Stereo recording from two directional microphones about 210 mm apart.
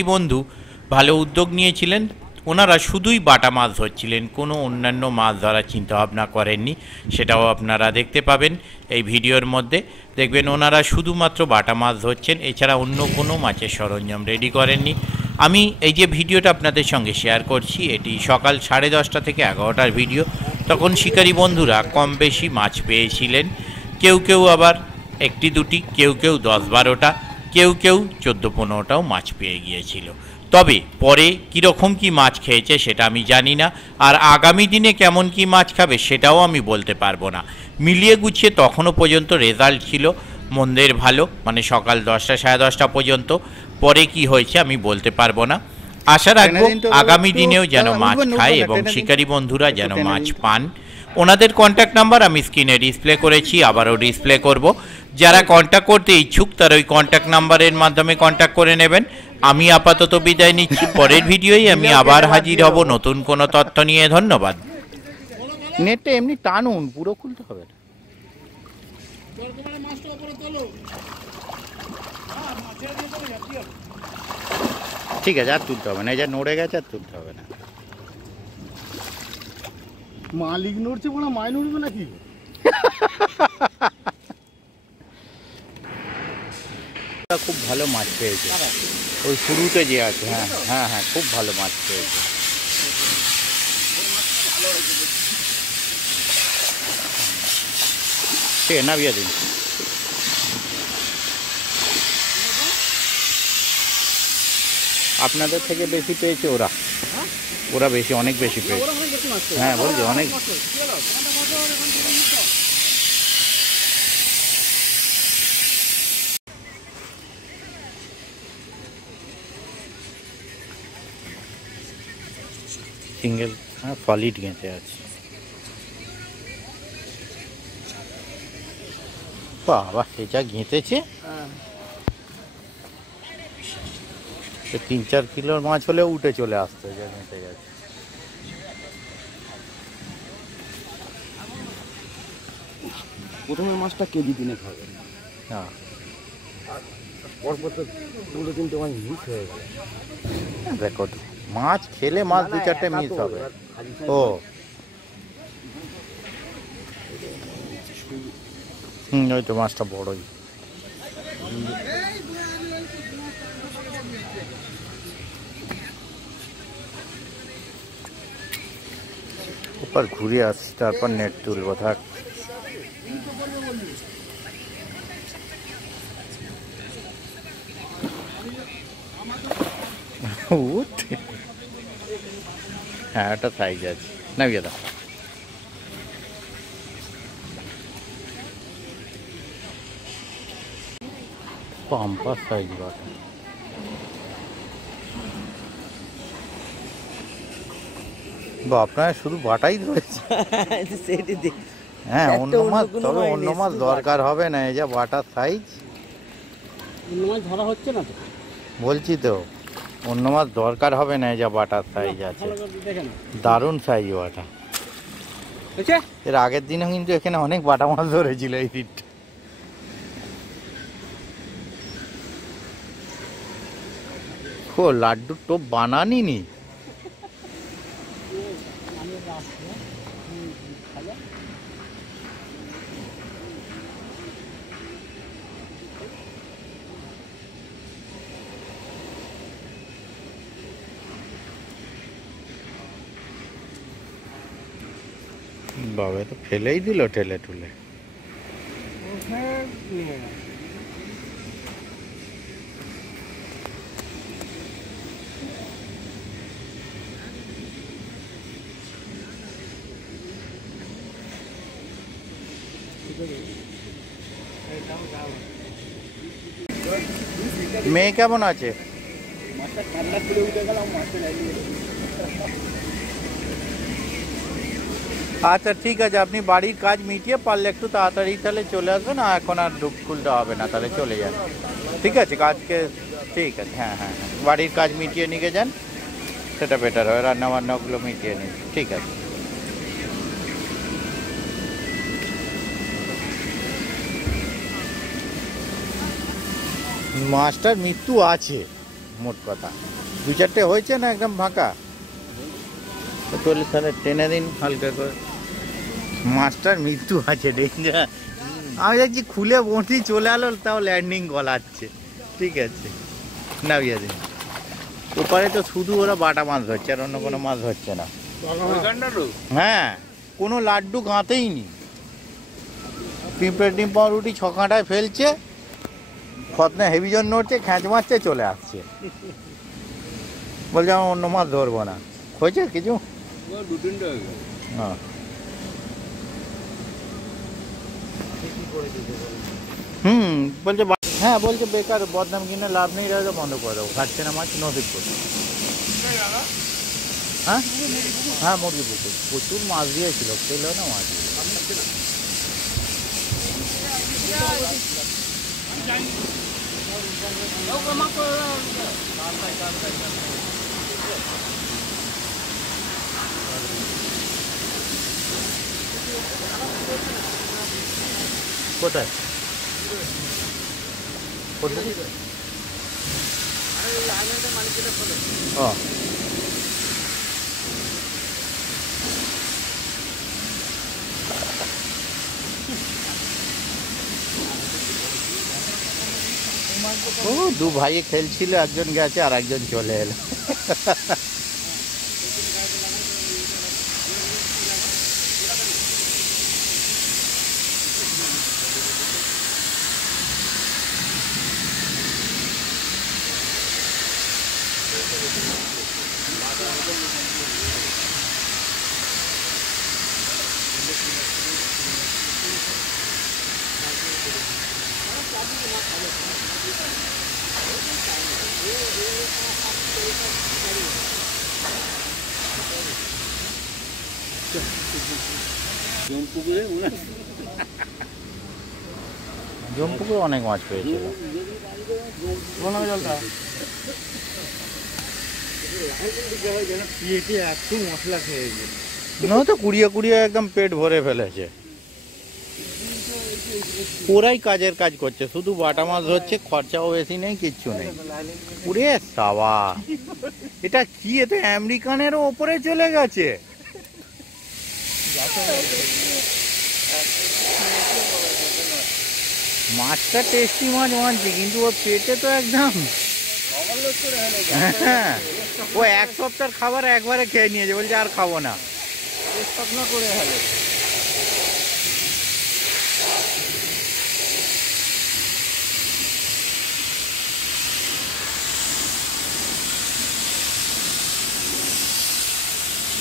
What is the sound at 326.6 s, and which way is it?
Speech, 10° left (ahead or behind).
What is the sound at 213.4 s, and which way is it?
Speech, 5° right (ahead or behind).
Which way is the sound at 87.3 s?
5° left (ahead or behind).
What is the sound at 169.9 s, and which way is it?
Speech, 10° right (ahead or behind).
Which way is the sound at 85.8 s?
40° right (ahead or behind).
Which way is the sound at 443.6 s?
25° right (ahead or behind).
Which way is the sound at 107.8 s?
Centre (ahead or behind).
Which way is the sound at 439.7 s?
10° right (ahead or behind).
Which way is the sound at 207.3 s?
25° left (ahead or behind).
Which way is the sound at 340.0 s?
5° left (ahead or behind).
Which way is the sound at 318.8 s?
15° left (ahead or behind).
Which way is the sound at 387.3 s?
5° right (ahead or behind).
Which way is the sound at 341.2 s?
20° right (ahead or behind).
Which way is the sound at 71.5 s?
5° right (ahead or behind).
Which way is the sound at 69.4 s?
50° right (ahead or behind).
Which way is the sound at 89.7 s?
5° right (ahead or behind).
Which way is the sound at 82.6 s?
5° right (ahead or behind).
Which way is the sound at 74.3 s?
Centre (ahead or behind).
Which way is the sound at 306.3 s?
15° right (ahead or behind).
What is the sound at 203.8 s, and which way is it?
Speech, 15° right (ahead or behind).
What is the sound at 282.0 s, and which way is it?
Speech, 10° right (ahead or behind).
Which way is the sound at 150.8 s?
10° right (ahead or behind).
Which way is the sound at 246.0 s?
Centre (ahead or behind).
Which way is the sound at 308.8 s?
15° right (ahead or behind).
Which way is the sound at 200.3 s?
30° left (ahead or behind).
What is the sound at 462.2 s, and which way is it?
Speech, 15° right (ahead or behind).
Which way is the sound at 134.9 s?
10° right (ahead or behind).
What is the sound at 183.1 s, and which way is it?
Speech, 10° right (ahead or behind).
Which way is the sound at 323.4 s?
5° left (ahead or behind).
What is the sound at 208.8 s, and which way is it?
Speech, 20° right (ahead or behind).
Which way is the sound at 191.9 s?
20° right (ahead or behind).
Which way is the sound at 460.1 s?
10° right (ahead or behind).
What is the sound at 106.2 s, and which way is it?
Speech, 15° left (ahead or behind).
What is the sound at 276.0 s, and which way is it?
Speech, 10° right (ahead or behind).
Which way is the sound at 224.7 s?
5° right (ahead or behind).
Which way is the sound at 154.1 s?
20° right (ahead or behind).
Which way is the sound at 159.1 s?
20° right (ahead or behind).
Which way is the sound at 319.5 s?
5° right (ahead or behind).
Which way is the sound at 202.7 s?
15° right (ahead or behind).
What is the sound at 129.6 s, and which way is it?
Speech, 10° right (ahead or behind).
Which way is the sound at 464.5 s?
10° right (ahead or behind).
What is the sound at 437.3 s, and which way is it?
Speech, 45° right (ahead or behind).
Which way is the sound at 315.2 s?
5° right (ahead or behind).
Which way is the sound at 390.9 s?
10° right (ahead or behind).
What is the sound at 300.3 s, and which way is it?
Speech, 15° right (ahead or behind).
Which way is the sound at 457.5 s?
45° right (ahead or behind).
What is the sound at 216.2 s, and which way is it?
Speech, centre (ahead or behind).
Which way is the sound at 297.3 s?
20° right (ahead or behind).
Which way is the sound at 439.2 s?
5° left (ahead or behind).